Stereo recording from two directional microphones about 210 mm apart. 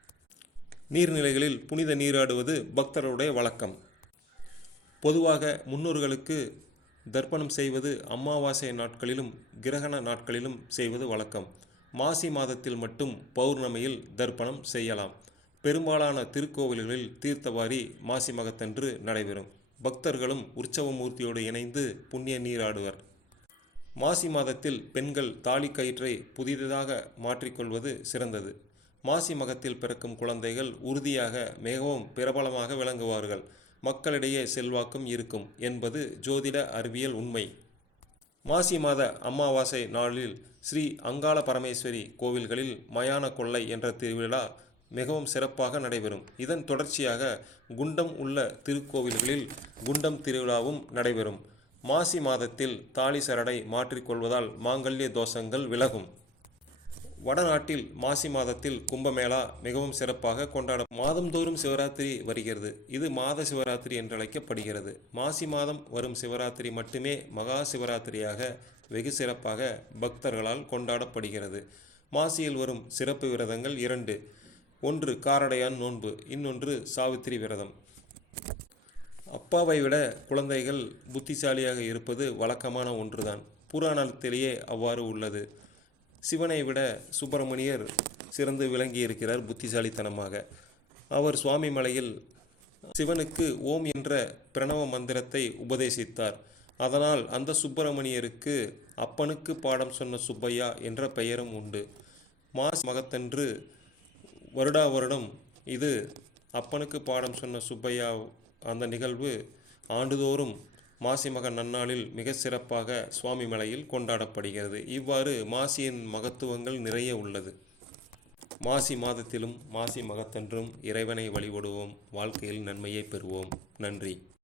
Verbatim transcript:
நீர்நிலைகளில் புனித நீராடுவது பக்தர்களுடைய வழக்கம். பொதுவாக முன்னோர்களுக்கு தர்ப்பணம் செய்வது அமாவாசை நாட்களிலும் கிரகண நாட்களிலும் செய்வது வழக்கம். மாசி மாதத்தில் மட்டும் பௌர்ணமியில் தர்ப்பணம் செய்யலாம். பெரும்பாலான திருக்கோவில்களில் தீர்த்தவாரி மாசி மகத்தன்று நடைபெறும். பக்தர்களும் உற்சவமூர்த்தியோடு இணைந்து புண்ணிய நீராடுவர். மாசி மாதத்தில் பெண்கள் தாலி கயிற்றை புதிதாக மாற்றிக்கொள்வது சிறந்தது. மாசி மகத்தில் பிறக்கும் குழந்தைகள் உறுதியாக மிகவும் பிரபலமாக விளங்குவார்கள். மக்களிடையே செல்வாக்கும் இருக்கும் என்பது ஜோதிட அறிவியல் உண்மை. மாசி மாத அமாவாசை நாளில் ஸ்ரீ அங்காள பரமேஸ்வரி கோவில்களில் மயான கொள்ளை என்ற திருவிழா மிகவும் சிறப்பாக நடைபெறும். இதன் தொடர்ச்சியாக குண்டம் உள்ள திருக்கோவில்களில் குண்டம் திருவிழாவும் நடைபெறும். மாசி மாதத்தில் தாலி சரடை மாற்றிக்கொள்வதால் மாங்கல்ய தோஷங்கள் விலகும். வடநாட்டில் மாசி மாதத்தில் கும்பமேளா மிகவும் சிறப்பாக கொண்டாடும். மாதந்தோறும் சிவராத்திரி வருகிறது. இது மாத சிவராத்திரி என்றழைக்கப்படுகிறது. மாசி மாதம் வரும் சிவராத்திரி மட்டுமே மகா சிவராத்திரியாக வெகு சிறப்பாக பக்தர்களால் கொண்டாடப்படுகிறது. மாசியில் வரும் சிறப்பு விரதங்கள் இரண்டு. ஒன்று காரடையான் நோன்பு, இன்னொன்று சாவித்திரி விரதம். அப்பாவை விட குழந்தைகள் புத்திசாலியாக இருப்பது வழக்கமான ஒன்றுதான். புராணத்திலேயே அவ்வாறு உள்ளது. சிவனை விட சுப்பிரமணியர் சிறந்து விளங்கியிருக்கிறார் புத்திசாலித்தனமாக. அவர் சுவாமி மலையில் சிவனுக்கு ஓம் என்ற பிரணவ மந்திரத்தை உபதேசித்தார். அதனால் அந்த சுப்பிரமணியருக்கு அப்பனுக்கு பாடம் சொன்ன சுப்பையா என்ற பெயரும் உண்டு. மாசி மகத்தன்று வருடா வருடம் இது அப்பனுக்கு பாடம் சொன்ன சுப்பையா அந்த நிகழ்வு ஆண்டுதோறும் மாசி மக நன்னாளில் மிக சிறப்பாக சுவாமி மலையில் கொண்டாடப்படுகிறது. இவ்வாறு மாசியின் மகத்துவங்கள் நிறைய உள்ளது. மாசி மாதத்திலும் மாசி மகத்தன்றும் இறைவனை வழிபடுவோம். வாழ்க்கையில் நன்மையை பெறுவோம். நன்றி.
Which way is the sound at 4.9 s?
35° left (ahead or behind).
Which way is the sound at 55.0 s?
30° left (ahead or behind).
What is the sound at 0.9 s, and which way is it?
A man's voice, 35° left (ahead or behind).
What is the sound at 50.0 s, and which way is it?
A man's voice, 70° left (ahead or behind).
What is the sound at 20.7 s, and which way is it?
A man's voice, 35° left (ahead or behind).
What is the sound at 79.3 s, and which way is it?
A man's voice, 35° left (ahead or behind).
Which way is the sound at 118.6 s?
40° left (ahead or behind).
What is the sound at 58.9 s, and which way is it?
A man's voice, 35° left (ahead or behind).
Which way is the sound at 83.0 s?
35° left (ahead or behind).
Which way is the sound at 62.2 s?
35° left (ahead or behind).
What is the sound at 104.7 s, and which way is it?
A man's voice, 35° left (ahead or behind).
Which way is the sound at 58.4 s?
55° left (ahead or behind).